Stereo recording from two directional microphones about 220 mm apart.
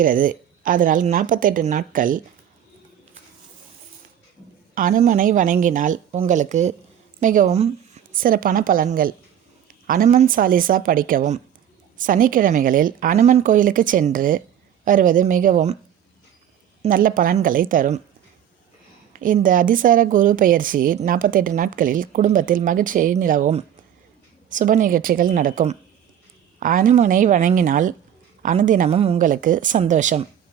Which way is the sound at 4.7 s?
40° right (ahead or behind).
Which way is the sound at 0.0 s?
40° right (ahead or behind).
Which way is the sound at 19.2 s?
40° right (ahead or behind).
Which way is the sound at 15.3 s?
35° right (ahead or behind).